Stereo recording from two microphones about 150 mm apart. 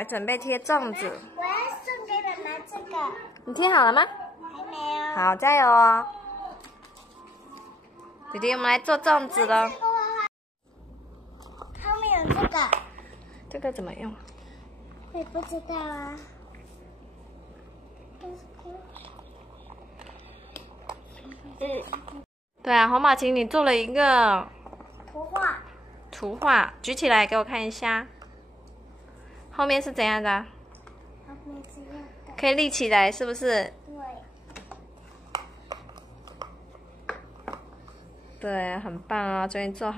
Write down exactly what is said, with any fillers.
准备贴粽子。我要送给妈妈这个。你贴好了吗？还没有。好，加油哦！弟弟，我们来做粽子了。后面有这个。这个怎么用？我也不知道啊。嗯。对啊，红马琴，你做了一个图画。图画，举起来给我看一下。后面是怎样的？后面是这样的。可以立起来，是不是？对。对，很棒啊！终于做好。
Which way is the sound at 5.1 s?
20° left (ahead or behind).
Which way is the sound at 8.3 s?
5° left (ahead or behind).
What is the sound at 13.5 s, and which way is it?
A woman's voice, 10° left (ahead or behind).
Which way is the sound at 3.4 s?
30° left (ahead or behind).